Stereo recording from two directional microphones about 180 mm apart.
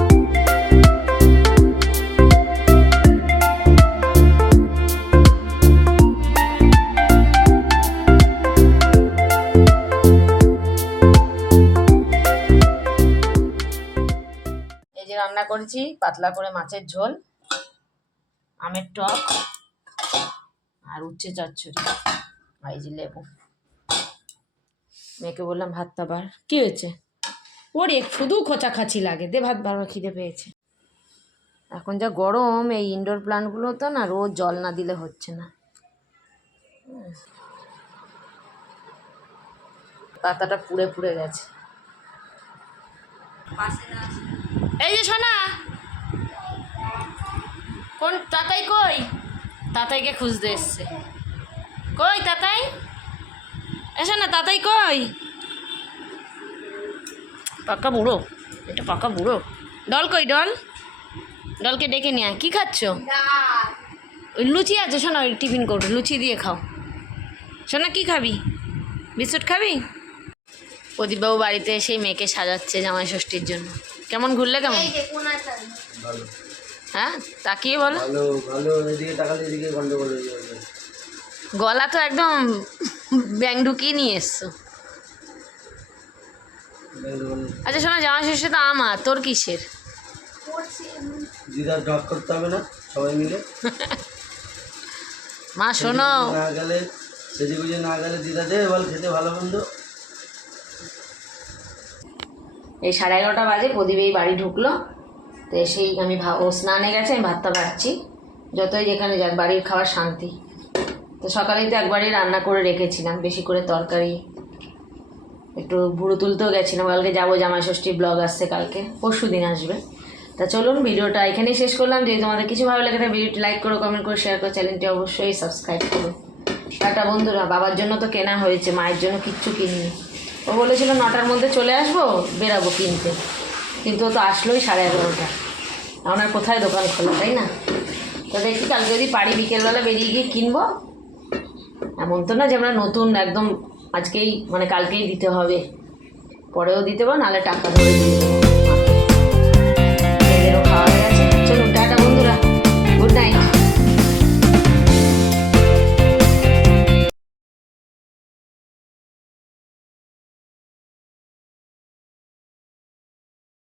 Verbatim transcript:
রান্না করেছি পাতলা করে মাছের ঝোল, আমের টক আর উচ্ছে চচ্চড়ি, এই যে লেবু। মেয়েকে বললাম ভাতটা বার। কি হয়েছে ওর? এক শুধু খোঁচাখাচি লাগে, দে ভাত বার, খিদে পেয়েছে। এখন যা গরম, এই ইনডোর প্লান্টগুলো তো না রোজ জল না দিলে হচ্ছে না। পাতাটা পুড়ে পুড়ে গেছে। এই যে সোনা, কোন তাতাই? কই তাতাইকে খুঁজতে এসছে। কই তাতাই? এসো না, তাতাই কই? পাকা বুড়ো, এটা পাকা বুড়ো। ডল কই? ডল ডলকে ডেকে নিয়ে। কি খাচ্ছ? ওই লুচি আছে শোনা, ওই টিফিন কৌটো লুচি দিয়ে খাও। শোনা কি খাবি? বিস্কুট খাবি? প্রদীপবাবু বাড়িতে এসেই মেয়েকে সাজাচ্ছে জামাই ষষ্ঠীর জন্য। কেমন ঘুরলে? কেমন? হ্যাঁ তাকিয়ে বলো। গলা তো একদম ব্যাং ঢুকিয়ে নিয়ে এসছো। আচ্ছা শোনা, জামাই ষষ্ঠী তো আমার, তোর কিসের? করতে হবে না সবাই মিলে? মা শোনো, না গেলে সেদিকে বুঝে না গেলে দিদা দে বল খেতে ভালো মন্দ। এই সাড়ে এগারোটা বাজে প্রদীপ এই বাড়ি ঢুকলো, তো এসেই আমি ও স্নানে গেছে, আমি ভাতটা বাড়ছি। যতই যেখানে যাক বাড়ির খাওয়ার শান্তি। তো সকালেই তো একবারই রান্না করে রেখেছিলাম বেশি করে তরকারি, একটু ভুড়ো তুলতেও গেছিলাম। কালকে যাবো, জামাই ষষ্ঠীর ব্লগ আসছে কালকে, পরশু দিন আসবে। তা চলুন ভিডিওটা এখানেই শেষ করলাম। যদি তোমাদের কিছু ভালো লাগে থাকে ভিডিওটি লাইক করো, কমেন্ট করো, শেয়ার করো, চ্যানেলটি অবশ্যই সাবস্ক্রাইব করো। একটা বন্ধুরা, বাবার জন্য তো কেনা হয়েছে, মায়ের জন্য কিচ্ছু কিনিনি। ও বলেছিল নটার মধ্যে চলে আসবো, বেরাবো কিনতে, কিন্তু ও তো আসলোই সাড়ে এগারোটা। এখন আর কোথায় দোকান খোলা, তাই না? তো দেখি কালকে যদি পারি বিকেলবেলা বেরিয়ে গিয়ে কিনবো। এমন তো না যে আমরা নতুন একদম আজকেই মানে কালকেই দিতে হবে, পরেও দিতে পারো, নাহলে টাকা ধরে দিয়ে দেবো। এদেরও খাওয়া হয়ে গেছে। চলুন টাটা বন্ধুরা, গুড নাইট।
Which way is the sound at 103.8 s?
15° right (ahead or behind).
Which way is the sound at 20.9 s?
5° left (ahead or behind).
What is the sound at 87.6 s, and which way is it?
Speech, 10° left (ahead or behind).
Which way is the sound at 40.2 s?
10° left (ahead or behind).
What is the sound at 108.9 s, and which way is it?
A woman's voice, 10° right (ahead or behind).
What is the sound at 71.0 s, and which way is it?
Speech, 5° right (ahead or behind).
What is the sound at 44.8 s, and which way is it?
A woman's voice, 5° left (ahead or behind).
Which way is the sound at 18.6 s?
5° left (ahead or behind).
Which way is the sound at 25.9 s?
25° left (ahead or behind).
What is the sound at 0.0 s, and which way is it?
Music, centre (ahead or behind).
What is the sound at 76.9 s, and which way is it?
Speech, centre (ahead or behind).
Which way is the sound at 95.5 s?
Centre (ahead or behind).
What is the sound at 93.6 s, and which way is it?
Speech, centre (ahead or behind).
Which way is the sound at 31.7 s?
Centre (ahead or behind).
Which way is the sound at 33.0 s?
5° right (ahead or behind).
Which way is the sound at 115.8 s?
5° right (ahead or behind).